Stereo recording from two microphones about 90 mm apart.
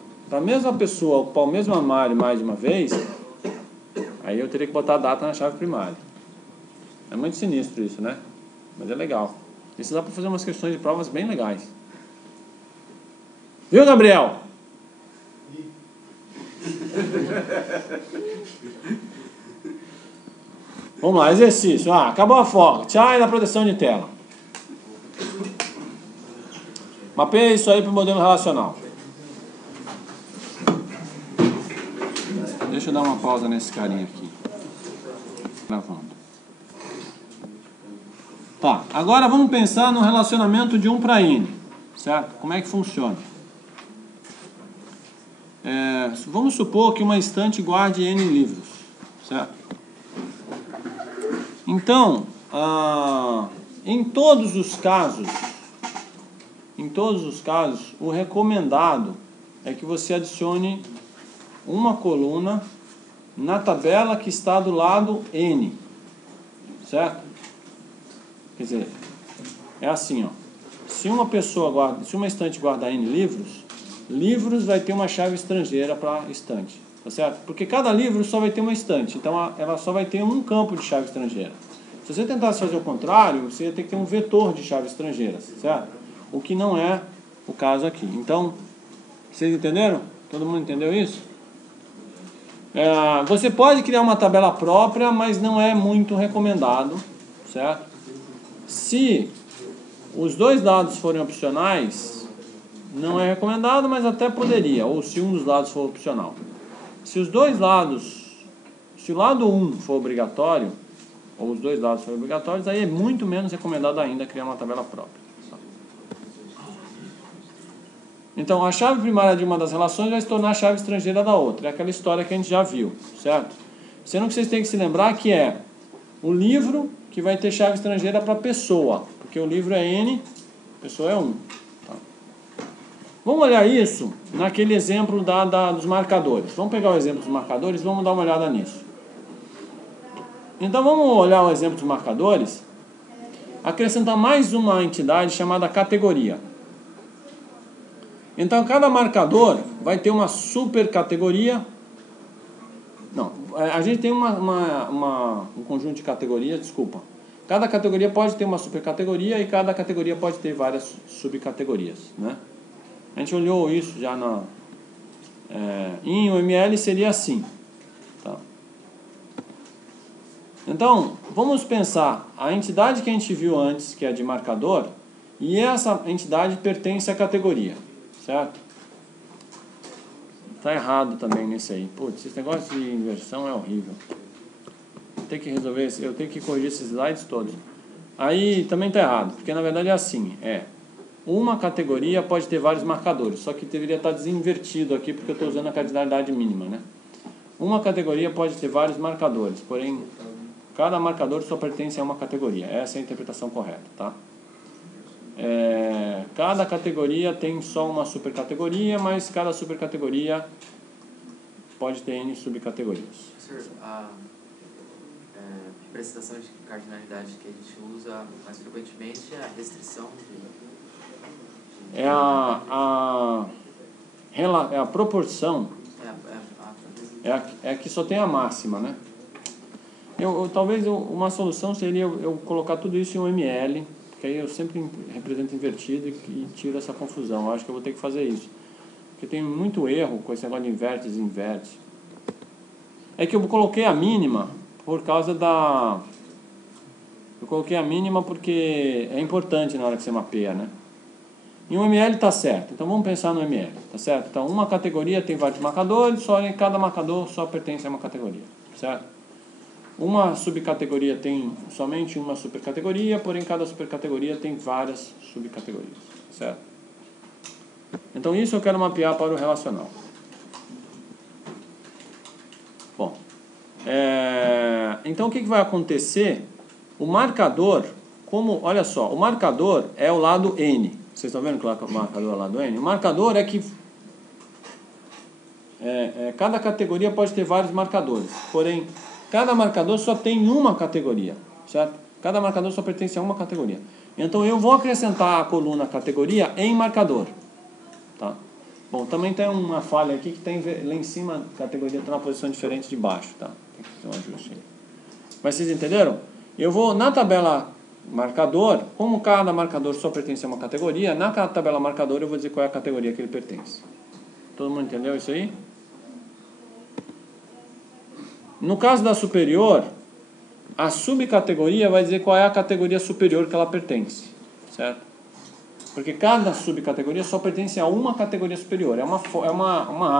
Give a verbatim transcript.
Para a mesma pessoa ocupar o mesmo armário mais de uma vez, aí eu teria que botar a data na chave primária. É muito sinistro isso, né? Mas é legal. Isso dá para fazer umas questões de provas bem legais. Viu, Gabriel? Vamos lá, exercício. Ah, acabou a folga. Tchau, na proteção de tela. Mapeia isso aí para o modelo relacional. Deixa eu dar uma pausa nesse carinha aqui. Gravando. Tá, agora vamos pensar no relacionamento de um para N. Certo? Como é que funciona? É, vamos supor que uma estante guarde N livros. Certo? Então, ah, em todos os casos, em todos os casos, o recomendado é que você adicione uma coluna na tabela que está do lado N, certo? Quer dizer, é assim, ó. Se uma pessoa guarda, se uma estante guarda N livros, livros vai ter uma chave estrangeira para estante. Tá certo? Porque cada livro só vai ter uma estante, então ela só vai ter um campo de chave estrangeira. Se você tentasse fazer o contrário, você ia ter que ter um vetor de chaves estrangeiras, certo? O que não é o caso aqui. Então, vocês entenderam? Todo mundo entendeu isso? É, você pode criar uma tabela própria, mas não é muito recomendado, certo? Se os dois dados forem opcionais, não é recomendado, mas até poderia, ou se um dos lados for opcional. Se os dois lados, se o lado um for obrigatório, ou os dois lados forem obrigatórios, aí é muito menos recomendado ainda criar uma tabela própria. Então, a chave primária de uma das relações vai se tornar a chave estrangeira da outra. É aquela história que a gente já viu, certo? Sendo que vocês têm que se lembrar que é o livro que vai ter chave estrangeira para pessoa, porque o livro é N, pessoa é um. Tá? Vamos olhar isso naquele exemplo da, da, dos marcadores. Vamos pegar o exemplo dos marcadores e vamos dar uma olhada nisso. Então vamos olhar o exemplo dos marcadores, acrescentar mais uma entidade chamada categoria. Então cada marcador vai ter uma super categoria. Não, a gente tem uma, uma, uma, um conjunto de categorias, desculpa. Cada categoria pode ter uma super categoria e cada categoria pode ter várias subcategorias, né? A gente olhou isso já na... É, em U M L seria assim. Então, vamos pensar, a entidade que a gente viu antes, que é de marcador, e essa entidade pertence à categoria, certo? Está errado também nesse aí. Putz, esse negócio de inversão é horrível. Eu tenho que resolver, eu tenho que corrigir esses slides todos. Aí também está errado, porque na verdade é assim, é uma categoria pode ter vários marcadores, só que deveria estar desinvertido aqui porque eu estou usando a cardinalidade mínima, né? Uma categoria pode ter vários marcadores, porém cada marcador só pertence a uma categoria. Essa é a interpretação correta, tá? É, cada categoria tem só uma supercategoria, mas cada supercategoria pode ter N subcategorias. Professor, a é, prestação de cardinalidade que a gente usa mais frequentemente é a restrição de... de... É a, a, é a proporção, é a, é, a, é, a, é a que só tem a máxima, né? Eu, eu, talvez eu, uma solução seria eu, eu colocar tudo isso em um M L, que aí eu sempre represento invertido e, e tiro essa confusão. Eu acho que eu vou ter que fazer isso. Porque tem muito erro com esse negócio de inverte e desinverte. É que eu coloquei a mínima por causa da... Eu coloquei a mínima porque é importante na hora que você mapeia, né? Em um M L está certo. Então vamos pensar no M L, tá certo? Então uma categoria tem vários marcadores, só em cada marcador só pertence a uma categoria, certo? Uma subcategoria tem somente uma supercategoria, porém cada supercategoria tem várias subcategorias, certo? Então isso eu quero mapear para o relacional. Bom, é, então o que, que vai acontecer? O marcador, como, olha só, o marcador é o lado N. Vocês estão vendo que o marcador é o lado N? O marcador é que é, é, cada categoria pode ter vários marcadores, porém cada marcador só tem uma categoria, certo? Cada marcador só pertence a uma categoria. Então eu vou acrescentar a coluna categoria em marcador, tá? Bom, também tem uma falha aqui que tem lá em cima a categoria está na posição diferente de baixo, tá? Tem que fazer um ajuste aí. Mas vocês entenderam? Eu vou na tabela marcador, como cada marcador só pertence a uma categoria, na tabela marcador eu vou dizer qual é a categoria que ele pertence. Todo mundo entendeu isso aí? No caso da superior, a subcategoria vai dizer qual é a categoria superior que ela pertence, certo? Porque cada subcategoria só pertence a uma categoria superior, é uma, é uma, uma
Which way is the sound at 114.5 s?
15° right (ahead or behind).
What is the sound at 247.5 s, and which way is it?
Speech, 10° right (ahead or behind).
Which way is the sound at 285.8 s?
Centre (ahead or behind).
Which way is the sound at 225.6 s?
25° right (ahead or behind).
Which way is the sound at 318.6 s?
5° left (ahead or behind).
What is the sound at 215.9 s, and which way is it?
Speech, 20° right (ahead or behind).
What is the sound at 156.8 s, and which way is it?
Speech, 25° right (ahead or behind).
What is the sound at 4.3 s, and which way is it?
Speech, 5° right (ahead or behind).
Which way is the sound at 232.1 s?
20° right (ahead or behind).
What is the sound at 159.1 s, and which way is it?
A man's voice, centre (ahead or behind).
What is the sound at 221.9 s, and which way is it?
Speech, 5° right (ahead or behind).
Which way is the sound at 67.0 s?
20° right (ahead or behind).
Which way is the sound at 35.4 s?
30° right (ahead or behind).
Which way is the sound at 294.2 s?
Centre (ahead or behind).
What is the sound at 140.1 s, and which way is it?
Speech, 5° right (ahead or behind).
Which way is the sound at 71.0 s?
10° right (ahead or behind).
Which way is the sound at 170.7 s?
10° right (ahead or behind).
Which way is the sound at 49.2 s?
20° right (ahead or behind).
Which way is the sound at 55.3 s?
25° right (ahead or behind).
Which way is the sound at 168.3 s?
Centre (ahead or behind).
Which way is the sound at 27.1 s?
5° left (ahead or behind).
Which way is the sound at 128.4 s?
5° left (ahead or behind).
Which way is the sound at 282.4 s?
5° right (ahead or behind).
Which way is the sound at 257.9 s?
20° right (ahead or behind).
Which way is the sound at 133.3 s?
Centre (ahead or behind).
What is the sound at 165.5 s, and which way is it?
Speech, 5° right (ahead or behind).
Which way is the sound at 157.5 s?
Centre (ahead or behind).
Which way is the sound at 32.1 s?
20° right (ahead or behind).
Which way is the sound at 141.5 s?
5° right (ahead or behind).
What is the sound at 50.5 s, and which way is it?
Pigeon, 25° right (ahead or behind).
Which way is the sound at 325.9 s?
Centre (ahead or behind).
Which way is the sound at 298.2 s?
5° right (ahead or behind).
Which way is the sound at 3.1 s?
15° right (ahead or behind).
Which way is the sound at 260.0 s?
5° right (ahead or behind).